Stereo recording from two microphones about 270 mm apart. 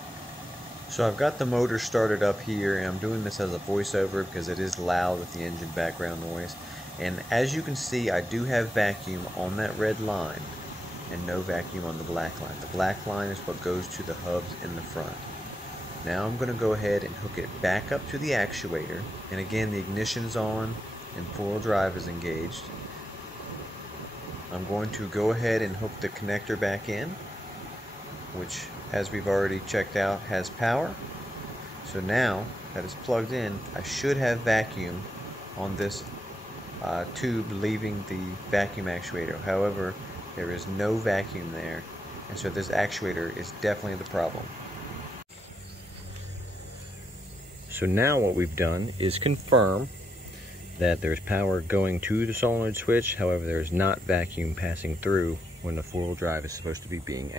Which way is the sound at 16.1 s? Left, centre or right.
Centre.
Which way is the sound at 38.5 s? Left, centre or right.
Centre.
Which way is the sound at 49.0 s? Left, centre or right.
Right.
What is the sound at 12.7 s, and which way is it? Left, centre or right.
Speech, centre.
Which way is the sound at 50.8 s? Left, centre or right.
Centre.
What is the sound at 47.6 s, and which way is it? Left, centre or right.
Speech, centre.